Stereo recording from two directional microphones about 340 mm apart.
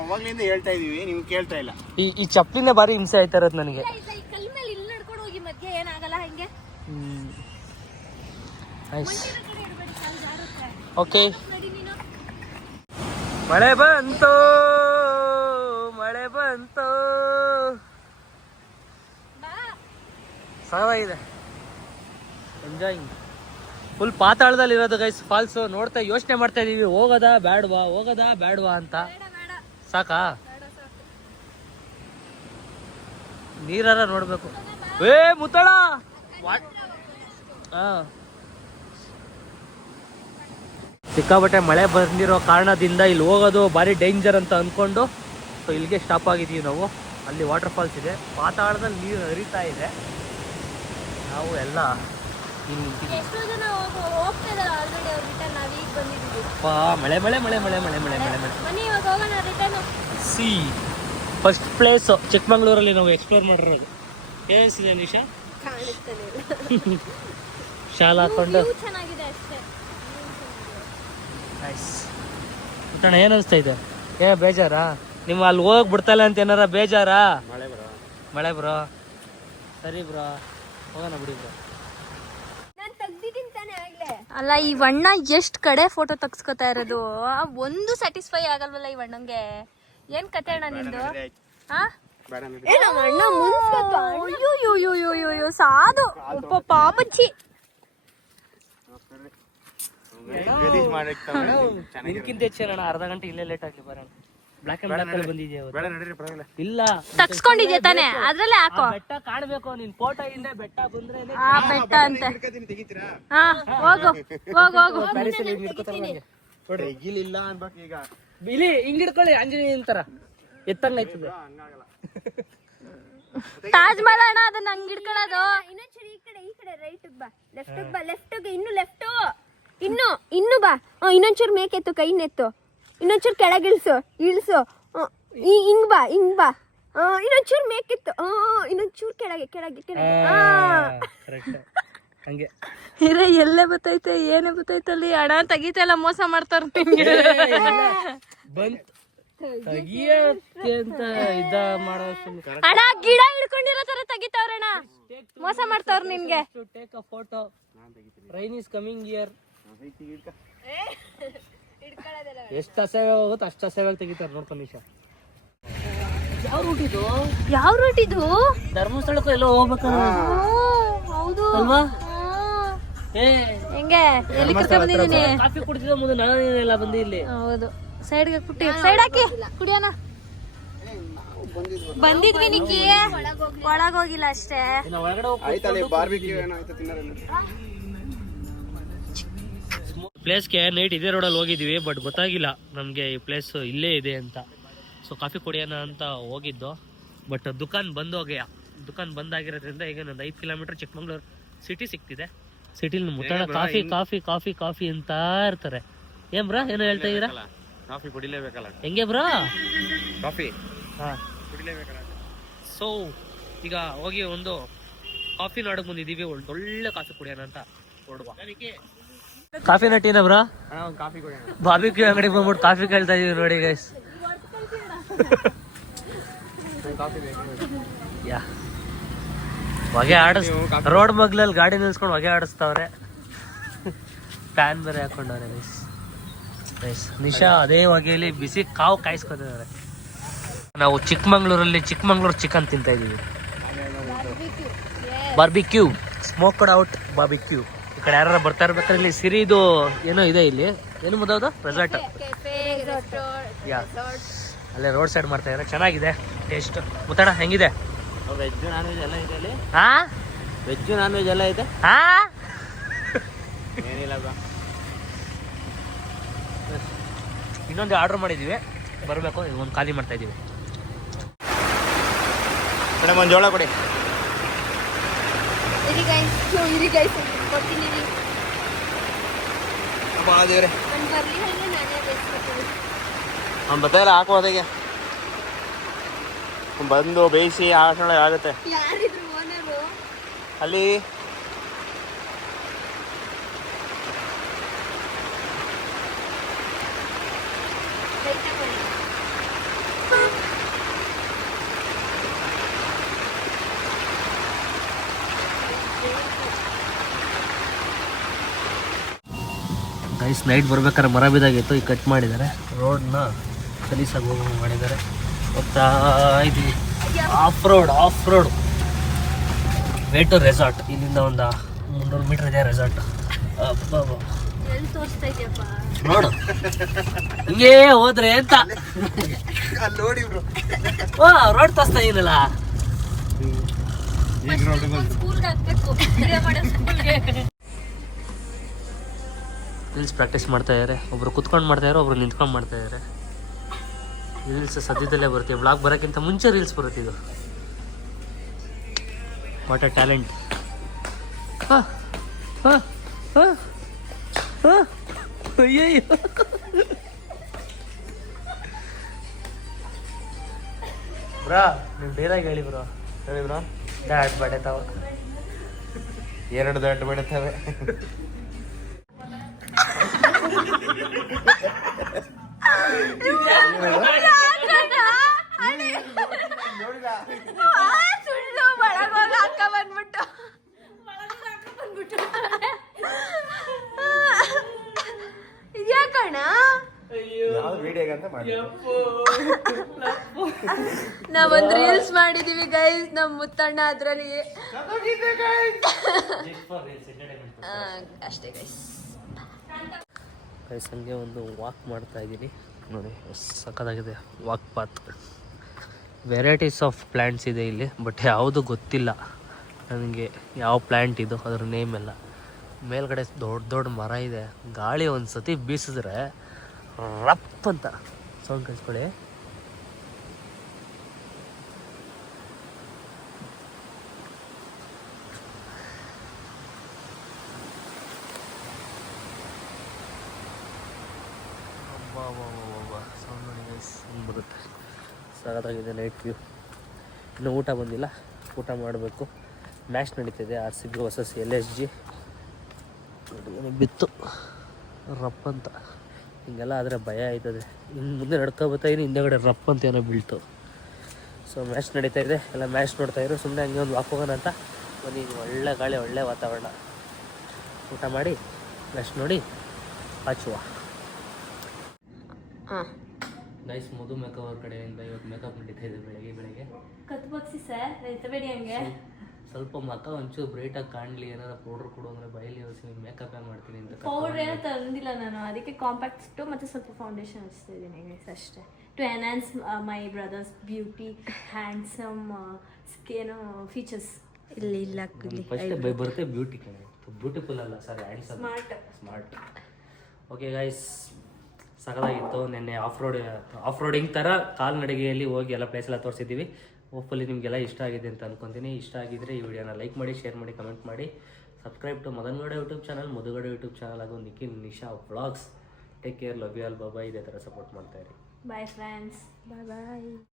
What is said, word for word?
ಅವಾಗ್ಲಿಂದ ಹೇಳ್ತಾ ಇದೀವಿ, ನೀವು ಕೇಳ್ತಾ ಇಲ್ಲ. ಈ ಈ ಚಪ್ಪಲಿನೇ ಬಾರಿ ಹಿಂಸೆ ಆಯ್ತಾ ಇರೋದು ನನಗೆ. ಕಲ್ ಮೇಲೆ ಇಲ್ಲಿ ನಡ್ಕೊಂಡು ಹೋಗಿ ಮಧ್ಯ ಏನಾಗಲ್ಲ ಹಂಗೆ. ಓಕೆ, ಮಳೆ ಬಂತು ಮಳೆ ಬಂತು, ಸಾವಾಗಿದೆ. ಎಂಜಾಯಿಂಗ್ ಫುಲ್ ಪಾತಾಳದಲ್ಲಿ ಇರೋದು ಗೈಸ್ ಫಾಲ್ಸ್. ನೋಡ್ತಾ ಯೋಚನೆ ಮಾಡ್ತಾ ಇದೀವಿ ಹೋಗೋದಾ ಬ್ಯಾಡ್ವಾ ಹೋಗೋದಾ ಬ್ಯಾಡ್ವಾ ಅಂತ. ಸಾಕಾ ನೀರಾರ ನೋಡ್ಬೇಕು. ಏ ಮುತ್ತಳ ಹಾ ಸಿಕ್ಕಾಬಟ್ಟೆ ಮಳೆ ಬಂದಿರೋ ಕಾರಣದಿಂದ ಇಲ್ಲಿ ಹೋಗೋದು ಭಾರಿ ಡೇಂಜರ್ ಅಂತ ಅಂದ್ಕೊಂಡು ಸೊ ಇಲ್ಲಿಗೆ ಸ್ಟಾಪ್ ಆಗಿದ್ದೀವಿ ನಾವು. ಅಲ್ಲಿ ವಾಟರ್ ಫಾಲ್ಸ್ ಇದೆ, ಪಾತಾಳದಲ್ಲಿ ನೀರು ಹರಿತಾ ಇದೆ. ನಾವು ಎಲ್ಲ ಮಳೆ ಮಳೆ ಮಳೆ ಮಳೆ ಮಳೆ ಮಳೆ ಮಳೆ ಮಳೆ ಸಿ ಫಸ್ಟ್ ಪ್ಲೇಸ್ ಚಿಕ್ಕಮಂಗ್ಳೂರಲ್ಲಿ ನಾವು ಎಕ್ಸ್ಪ್ಲೋರ್ ಮಾಡಿರೋದು. ಏನಿಸಿದೆ ನಿಶಾ? ಶಾಲಾ ಹಾಕೊಂಡು ಊಟಣ ಏನ್ ಅನಿಸ್ತಾ ಇದೆ? ಏ ಬೇಜಾರಾ? ನಿಮ್ಮ ಅಲ್ಲಿ ಹೋಗಿ ಬಿಡ್ತಲ್ಲ ಅಂತ ಏನಾರ ಬೇಜಾರಾ? ಮಳೆ ಬ್ರೋ ಮಳೆ ಬ್ರೋ ಸರಿ ಬ್ರೋ ಹೋಗೋಣ ಬಿಡಿ ಬ್ರೋ. ಅಲ್ಲ ಈ ವಣ್ಣ ಎಷ್ಟ್ ಕಡೆ ಫೋಟೋ ತಗ್ಸ್ಕೊತಾ ಇರೋದು, ಒಂದು ಸ್ಯಾಟಿಸ್ಫೈ ಆಗಲ್ವಲ್ಲ ಈ ವಣ್ಣಂಗೆ. ಏನ್ ಕತೆ ಅಣ್ಣ ನಿಂದು? ಸಾಧು ಪಾಪಚ್ಚಿ ನಿನ್ಕಿಂತ ಹೆಚ್ಚೇನಣ್ಣ. ಅರ್ಧ ಗಂಟೆ ಇಲ್ಲೇ ಲೇಟ್ ಆಗ್ಲಿ ಬರೋಣ. ಬ್ಲಾಕ್ ಅಂಡ್ ಬ್ಲಾಕ್ ಅಲ್ಲಿ ಬಂದಿದ್ಯಾ? ಇಲ್ಲ ತಗ್ಸ್ಕೊಂಡಿದ್ಯಾ ತಾನೆ, ಅದ್ರಲ್ಲೇ ಹಾಕೋ. ಬೆಟ್ಟ ಕಾಣ್ಬೇಕು, ನಿನ್ ಫೋಟೋ ಹಿಂದೆ ಬೆಟ್ಟ ಬಂದ್ರೆ ಆ ಬೆಟ್ಟ ಅಂತ. ಹಾ ಹೋಗು ಹೋಗು ಹೋಗು. ಇಲ್ಲ ಅನ್ಬೇಕು ಈಗ. ಇಲ್ಲಿ ಹಿಂಗ್ ಹಿಡ್ಕೊಳ್ಳಿ ಅಂಜನೇಯ ಅಂತಾರ ಎತ್ತಂಗ ಆಯ್ತದೆ. ತಾಜ್ ಮಹಲ್ ಅಣ್ಣ ಅದನ್ನ ಹಂಗ್ ಹಿಡ್ಕೊಳ್ಳೋದು. ಇನ್ನೊಂದ್ಸರಿ ಈ ಕಡೆ ಈ ಕಡೆ ರೈಟ್ ಬಾ, ಲೆಫ್ಟ್ ಬಾ, ಲೆಫ್ಟ್ ಇನ್ನು ಲೆಫ್ಟ್ ಇನ್ನು ಇನ್ನು ಬಾ. ಇನ್ನೊಂಚೂರು ಮೇಕೆತ್ತು, ಕೈ ನೆತ್ತು, ಇನ್ನೊಂಚೂರು ಕೆಳಗಿಳಿಸು ಇಳಿಸು. ಹಿಂಗ್ ಬಾ ಹಿಂಗ್ ಬಾ. ಇನ್ನೊಂಚೂರು ಮೇಕೆತ್ತು, ಇನ್ನೊಂಚೂರು ಕೆಳಗೆ ಕೆಳಗೆ ಕೆಳಗೆ. ಹಂಗೆ ಇರೇ ಎಲ್ಲೇ ಬತ್ತೈತೆ ಏನೇ ಬತ್ತೈತಲ್ಲಿ. ಹಣ ತೆಗಿತಲ್ಲ ಮೋಸ ಮಾಡ್ತಾರ ಅಣ್ಣ. ಗಿಡ ಹಿಡ್ಕೊಂಡಿರೋ ತರ ತೆಗಿತಾವ್ರಣ್ಣ, ಮೋಸ ಮಾಡ್ತಾವ್ರ ನಿನ್ಗೆ. Take a photo, rain is coming here. ಎಷ್ಟು ಅಸಹ್ಯ ಹೋಗುತ್ತೆ ಅಷ್ಟು ಅಸಹ್ಯವಾಗಿ ತೆಗಿತಾರೆ ನೋಡ್ಕೊಂಡು ನಿಶಾ. ಯಾವ ರೂಟ್ ಇದು? ಯಾವ ರೂಟ್ ಇದು? ಧರ್ಮಸ್ಥಳಕ್ಕೂ ಎಲ್ಲೋ ಹೋಗ್ಬೇಕಲ್ಲ. ಹೌದು ಅಲ್ವಾ? ಏ ಹೆಂಗೆ ಎಲ್ಲಿ ಕರ್ಕೊಂಡ್ ಬಂದಿದ್ದೀನಿ? ಕಾಫಿ ಕುಡಿದಿದ್ದ ಮುಂದೆ ನಾನೆಲ್ಲ ಬಂದಿ ಇಲ್ಲಿ. ಹೌದು ಸೈಡ್ಗೆ ಕುಟ್ಟಿ ಸೈಡ್ ಹಾಕಿ ಕುಡಿಯೋಣ. ಬಂದಿದ್ವಿ ನಿಕ್ಕಿ, ಒಳಗೋಗಿಲ್ಲ ಅಷ್ಟೇ. ಪ್ಲೇಸ್ಗೆ ನೈಟ್ ಇದೇ ರೋಡಲ್ಲಿ ಹೋಗಿದ್ವಿ, ಬಟ್ ಗೊತ್ತಾಗಿಲ್ಲ ನಮಗೆ ಈ ಪ್ಲೇಸ್ ಇಲ್ಲೇ ಇದೆ ಅಂತ. ಸೊ ಕಾಫಿ ಕುಡಿಯೋಣ ಅಂತ ಹೋಗಿದ್ದು, ಬಟ್ ದುಕಾನ್ ಬಂದ್ ಹೋಗ್ಯ. ದುಕಾನ್ ಬಂದ್ ಆಗಿರೋದ್ರಿಂದ ಈಗ ಒಂದು ಐದು ಕಿಲೋಮೀಟರ್ ಚಿಕ್ಕಮಂಗ್ಳೂರು ಸಿಟಿ ಸಿಕ್ತಿದೆ. ಸಿಟಿಲಿ ಮುಟ್ಟಣ ಕಾಫಿ ಕಾಫಿ ಕಾಫಿ ಕಾಫಿ ಅಂತ ಇರ್ತಾರೆ. ಏನ್ ಬ್ರಾ ಏನೋ ಹೇಳ್ತಾ ಇದೀರಾ? ಕಾಫಿ ಕುಡಿಲೇಬೇಕಲ್ಲ. ಹೆಂಗೆ ಬ್ರಾ ಕಾಫಿ? ಹಾ ಕುಡಿಲೇಬೇಕಲ್ಲ. ಸೊ ಈಗ ಹೋಗಿ ಒಂದು ಕಾಫಿ ನಾಡಕ್ ಬಂದಿದೀವಿ, ಒಳ್ಳೆ ಕಾಫಿ ಕುಡಿಯೋಣ ಅಂತ ಹೊರಡುವ. ಕಾಫಿ ನಟಿನ ಬ್ರಾ? ಕಾಫಿ ಕುಡಿಯೋಣ. ಬಾರ್ಬಿಕ್ಯೂ ಅಂಗಡಿಗೆ ಬಂದ್ಬಿಟ್ಟು ಕಾಫಿ ಕೇಳ್ತಾ ಇದೀವಿ ನೋಡಿ ಗೈಸ್. ಯಾ ಹೊಗೆ ಆಡಿಸ್ ರೋಡ್ ಮಗ್ಲಲ್ಲಿ ಗಾಡಿ ನಿಲ್ಸ್ಕೊಂಡು ಹೊಗೆ ಆಡಿಸ್ತಾವ್ರೆ. ಫ್ಯಾನ್ ಬೇರೆ ಹಾಕೊಂಡವ್ರೆ ಗೈಸ್. ಗೈಸ್ ನಿಶಾ ಅದೇ ಹೊಗೆಯಲ್ಲಿ ಬಿಸಿ ಕಾವು ಕಾಯಿಸ್ಕೊತಿದ್ದಾರೆ. ನಾವು ಚಿಕ್ಕಮಂಗ್ಳೂರಲ್ಲಿ ಚಿಕ್ಕಮಂಗ್ಳೂರು ಚಿಕನ್ ತಿಂತಾ ಇದೀವಿ. Barbecue, smoked out barbecue. ಈ ಕಡೆ ಯಾರು ಬರ್ತಾ ಇರ್ಬೇಕಾದ್ರೆ ಇಲ್ಲಿ ಸಿರಿದು ಏನೋ ಇದೆ, ಇಲ್ಲಿ ಏನು ಮುದೋದು ರೆಸಾರ್ಟ್. ಯಾ ಅಲ್ಲೇ ರೋಡ್ ಸೈಡ್ ಮಾಡ್ತಾ ಇದ್ದಾರೆ, ಚೆನ್ನಾಗಿದೆ ಟೇಸ್ಟ್. ಮುತ್ತಣ ಹೆಂಗಿದೆ? ವೆಜ್ ನಾನ್ ವೆಜ್ ಎಲ್ಲ ಇದೆ ಅಲ್ಲಿ. ಹಾ ವೆಜ್ ನಾನ್ ವೆಜ್ ಎಲ್ಲ ಇದೆ. ಹಾ ಏನಿಲ್ಲ ಇನ್ನೊಂದು ಆರ್ಡರ್ ಮಾಡಿದ್ದೀವಿ, ಬರಬೇಕು. ಒಂದು ಖಾಲಿ ಮಾಡ್ತಾ ಇದ್ದೀವಿ. ಮೇಡಮ್ ಒಂದು ಜೋಳ ಕೊಡಿ. ದೇವ್ರೆ ಅವ್ನು ಬತ್ತಾಯಿಲ್ಲ, ಹಾಕುವ ಅದಕ್ಕೆ ಬಂದು ಬೇಯಿಸಿ ಆಸಣ ಆಗುತ್ತೆ. ಅಲ್ಲಿ ಗೈಸ್ ನೈಟ್ ಬರ್ಬೇಕಾದ್ರೆ ಮರ ಬಿದ್ದಾಗಿತ್ತು, ಈಗ ಕಟ್ ಮಾಡಿದ್ದಾರೆ. ರೋಡ್ನ ಸಲೀಸಾಗಿ ಹೋಗಿ ಮಾಡಿದ್ದಾರೆ. ಹೋಗ್ತಾ ಇದ್ದೀವಿ of road of road weight resort. ಇಲ್ಲಿಂದ ಒಂದು ಮುನ್ನೂರು ಮೀಟರ್ ಇದೆ ರೆಸಾರ್ಟ್. ನೋಡು ಹಿಂಗೇ ಹೋದ್ರೆ ಅಂತ ರೋಡ್ ತೋರಿಸ್ತಾ ಇದೀನಲ್ಲ. ರೀಲ್ಸ್ ಪ್ರಾಕ್ಟೀಸ್ ಮಾಡ್ತಾ ಇದ್ದಾರೆ. ಒಬ್ರು ಕುತ್ಕೊಂಡು ಮಾಡ್ತಾ ಇದ್ದಾರೆ, ಒಬ್ರು ನಿಂತ್ಕೊಂಡು ಮಾಡ್ತಾ ಇದ್ದಾರೆ. ರೀಲ್ಸ್ ಸದ್ಯದಲ್ಲೇ ಬರುತ್ತೆ, ಬ್ಲಾಗ್ ಬರೋಕ್ಕಿಂತ ಮುಂಚೆ ರೀಲ್ಸ್ ಬರುತ್ತೆ. ಇದು ವಾಟ್ ಅ ಟ್ಯಾಲೆಂಟ್. ಹಾಂ ಹಾಂ ಹಾಂ ಹಾಂ ಅಯ್ಯಯ್ಯೋ ಬ್ರಾ, ನೀವು ಡೇರಾಗಿ ಹೇಳಿ ಬ್ರೋ. ಹೇಳಿ ಬ್ರೋ. ದಾಟ್ ಬಡಿತಾವ, ಎರಡು ದಾಟ್ ಬಡಿತಾವೆ. ನಾವೊಂದ್ ರೀಲ್ಸ್ ಮಾಡಿದೀವಿ ಗೈಸ್, ನಮ್ ಮುತ್ತಣ್ಣ ಅದ್ರಲ್ಲಿ ಅಷ್ಟೇ ಗೈಸ್. ಗೈಸ್ ಹಂಗೆ ಒಂದು ವಾಕ್ ಮಾಡ್ತಾ ಇದ್ದೀನಿ ನೋಡಿ, ಸಕ್ಕತ್ತಾಗಿದೆ walk path. Varieties of plants ಇದೆ ಇಲ್ಲಿ, ಬಟ್ ಯಾವುದು ಗೊತ್ತಿಲ್ಲ ನನಗೆ ಯಾವ ಪ್ಲ್ಯಾಂಟ್ ಇದು, ಅದ್ರ ನೇಮ್ ಎಲ್ಲ. ಮೇಲ್ಗಡೆ ದೊಡ್ಡ ದೊಡ್ಡ ಮರ ಇದೆ. ಗಾಳಿ ಒಂದು ಸತಿ ಬೀಸಿದ್ರೆ ರಪ್ ಅಂತ ಸೌಂಡ್ ಕಳಿಸ್ಕೊಳ್ಳಿ. ಸೌಂಡ್ ನೋಡಿ ಗೈಸ್ ಹಿಂಗೆ ಬರುತ್ತೆ. ಸಗತ್ತಾಗಿದೆ ನೈಟ್ ವ್ಯೂ. ಇನ್ನೂ ಊಟ ಬಂದಿಲ್ಲ, ಊಟ ಮಾಡಬೇಕು. ಮ್ಯಾಚ್ ನಡೀತಿದೆ, R C B versus L S G. ಬಿತ್ತು ರಪ್ ಅಂತ. ಹಿಂಗೆಲ್ಲ ಆದರೆ ಭಯ ಆಯ್ತದೆ. ಇನ್ನು ಮುಂದೆ ನಡ್ಕೊ ಬರ್ತಾಯಿದ್ದೀನಿ, ಹಿಂದೆಗಡೆ ರಪ್ ಅಂತ ಏನೋ ಬೀಳ್ತು. ಸೊ ಮ್ಯಾಚ್ ನಡೀತಾ ಇದೆ, ಎಲ್ಲ ಮ್ಯಾಚ್ ನೋಡ್ತಾಯಿದ್ರು. ಸುಮ್ಮನೆ ಹಂಗೆ ಒಂದು ವಾಕ್ ಹೋಗೋಣ ಅಂತ ಬಂದಿದ್ದೀನಿ. ಒಳ್ಳೆ ಗಾಳಿ, ಒಳ್ಳೆ ವಾತಾವರಣ. ಊಟ ಮಾಡಿ ಮ್ಯಾಚ್ ನೋಡಿ ಹಚ್ಚುವ. ನೈಸ್ ಮಧು ಮೇಕಪ್ ಅವ್ರ ಕಡೆಯಿಂದ ಇವತ್ತು ಮೇಕಪ್ ನಡೀತಾ ಇದೆ ಬೆಳಗ್ಗೆ ಬೆಳಗ್ಗೆ. ಕತ್ಬಕ್ಸಿ ಸರ್ ರೈತಬೇಡಿ ಹಂಗೆ ಸ್ವಲ್ಪ ಮಕ್ಕ ಒಂಚೂರು ಬ್ರೈಟಾಗಿ ಕಾಣಲಿ. ಏನಾರ ಪೌಡ್ರ್ ಕೊಡು ಅಂದರೆ ಬಯಲಿ ಹೊಸಿ ಮೇಕಪ್ ಏನು ಮಾಡ್ತೀನಿ ಅಂತ. ಪೌಡ್ರ್ ಏನೋ ತಂದಿಲ್ಲ ನಾನು, ಅದಕ್ಕೆ ಕಾಂಪ್ಯಾಕ್ಟು ಮತ್ತು ಸ್ವಲ್ಪ ಫೌಂಡೇಶನ್ ಹಚ್ತಾ ಇದ್ದೀನಿ ಗೈಸ್ ಅಷ್ಟೇ. To enhance my brothers beauty handsome ಏನೋ ಫೀಚರ್ಸ್. ಇಲ್ಲಿ ಇಲ್ಲ ಫಸ್ಟ್ ಬೈ ಬರುತ್ತೆ ಬ್ಯೂಟಿ ಕಡೆ, ಬ್ಯೂಟಿಫುಲ್ ಅಲ್ಲ sir, handsome smart smart. Okay guys, ಸಕಲಾಗಿತ್ತು ನಿನ್ನೆ ಆಫ್ ರೋಡ್ ಆಫ್ ರೋಡಿಂಗ್ ಥರ ಕಾಲ್ನಡಿಗೆಯಲ್ಲಿ ಹೋಗಿ ಎಲ್ಲ ಪ್ಲೇಸ್ ಎಲ್ಲ ತೋರಿಸಿದ್ದೀವಿ. ಹೋಪ್ಫುಲಿ ನಿಮಗೆಲ್ಲ ಇಷ್ಟ ಆಗಿದೆ ಅಂತ ಅಂದ್ಕೊತೀನಿ. ಇಷ್ಟ ಆಗಿದ್ದರೆ ಈ ವಿಡಿಯೋನ ಲೈಕ್ ಮಾಡಿ, ಶೇರ್ ಮಾಡಿ, ಕಮೆಂಟ್ ಮಾಡಿ. Subscribe to ಮದನ್ಗೌಡ YouTube channel, Madhu Gowda YouTube channel ಹಾಗೂ Nikhil Nisha vlogs. Take care, love you all, ಬಾಯ್. ಇದೇ ಥರ ಸಪೋರ್ಟ್ ಮಾಡ್ತಾಯಿರಿ. ಬಾಯ್ ಫ್ರೆಂಡ್ಸ್, ಬಾಯ್ ಬಾಯ್.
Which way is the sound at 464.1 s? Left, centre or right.
Centre.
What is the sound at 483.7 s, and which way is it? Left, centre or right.
A woman's voice, centre.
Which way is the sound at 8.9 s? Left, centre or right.
Centre.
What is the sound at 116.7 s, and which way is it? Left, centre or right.
A woman's voice, centre.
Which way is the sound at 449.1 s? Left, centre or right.
Left.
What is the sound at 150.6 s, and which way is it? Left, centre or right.
A woman's voice, centre.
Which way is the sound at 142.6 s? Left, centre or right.
Centre.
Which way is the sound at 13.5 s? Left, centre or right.
Centre.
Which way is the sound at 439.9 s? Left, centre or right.
Centre.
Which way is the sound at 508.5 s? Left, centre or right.
Centre.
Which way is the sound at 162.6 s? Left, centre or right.
Right.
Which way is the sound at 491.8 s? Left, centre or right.
Centre.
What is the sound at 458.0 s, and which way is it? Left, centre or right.
Speech, centre.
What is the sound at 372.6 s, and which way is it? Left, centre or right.
Wail, centre.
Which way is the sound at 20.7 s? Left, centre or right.
Centre.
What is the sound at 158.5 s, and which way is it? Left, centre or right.
Speech, right.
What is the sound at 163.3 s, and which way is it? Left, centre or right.
Speech, centre.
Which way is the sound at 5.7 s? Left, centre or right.
Centre.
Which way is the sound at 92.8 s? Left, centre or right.
Centre.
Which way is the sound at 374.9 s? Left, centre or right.
Centre.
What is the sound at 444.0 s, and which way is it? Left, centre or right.
Speech, centre.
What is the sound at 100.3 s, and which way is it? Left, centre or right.
Speech, left.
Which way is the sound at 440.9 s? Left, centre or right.
Centre.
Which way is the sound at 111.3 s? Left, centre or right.
Centre.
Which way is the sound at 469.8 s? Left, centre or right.
Centre.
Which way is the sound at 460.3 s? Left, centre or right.
Centre.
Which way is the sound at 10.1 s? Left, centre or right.
Centre.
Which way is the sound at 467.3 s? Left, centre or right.
Centre.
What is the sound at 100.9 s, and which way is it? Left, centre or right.
Speech, centre.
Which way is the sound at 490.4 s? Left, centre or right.
Centre.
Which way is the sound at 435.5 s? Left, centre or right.
Centre.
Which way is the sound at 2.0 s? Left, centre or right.
Centre.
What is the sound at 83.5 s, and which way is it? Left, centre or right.
A woman's voice, centre.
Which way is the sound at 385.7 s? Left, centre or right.
Centre.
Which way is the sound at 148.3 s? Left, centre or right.
Right.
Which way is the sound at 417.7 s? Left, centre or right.
Centre.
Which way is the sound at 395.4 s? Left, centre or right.
Centre.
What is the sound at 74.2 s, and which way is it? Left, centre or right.
A woman's voice, centre.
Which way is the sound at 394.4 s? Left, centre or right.
Centre.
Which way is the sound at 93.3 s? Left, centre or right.
Centre.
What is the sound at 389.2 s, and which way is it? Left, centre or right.
Chuckle, centre.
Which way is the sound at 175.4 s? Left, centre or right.
Left.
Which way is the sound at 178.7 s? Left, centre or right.
Centre.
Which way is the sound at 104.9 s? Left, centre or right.
Centre.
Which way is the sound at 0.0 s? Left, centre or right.
Centre.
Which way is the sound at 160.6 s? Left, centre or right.
Centre.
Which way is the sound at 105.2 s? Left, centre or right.
Left.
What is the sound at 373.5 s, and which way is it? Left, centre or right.
Chatter, centre.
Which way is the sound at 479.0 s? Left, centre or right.
Centre.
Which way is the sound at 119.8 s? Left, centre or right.
Centre.